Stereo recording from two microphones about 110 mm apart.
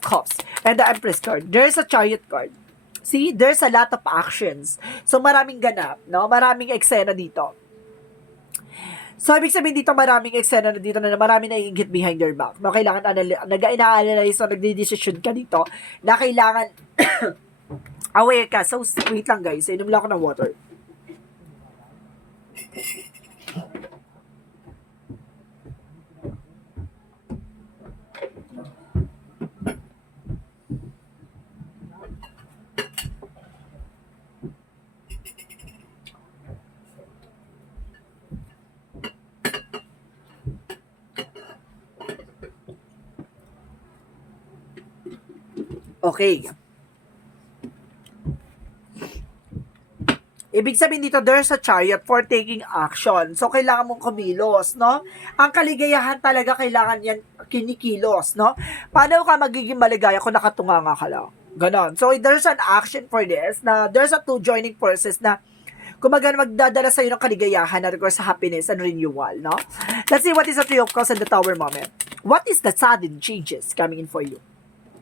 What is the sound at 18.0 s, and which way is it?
Speech, 20° left (ahead or behind).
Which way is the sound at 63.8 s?
45° left (ahead or behind).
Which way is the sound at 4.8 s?
35° left (ahead or behind).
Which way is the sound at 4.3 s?
25° left (ahead or behind).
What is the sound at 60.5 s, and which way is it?
A woman's voice, 55° left (ahead or behind).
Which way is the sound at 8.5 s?
45° left (ahead or behind).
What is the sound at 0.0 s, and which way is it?
A woman's voice, 30° left (ahead or behind).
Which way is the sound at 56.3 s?
30° left (ahead or behind).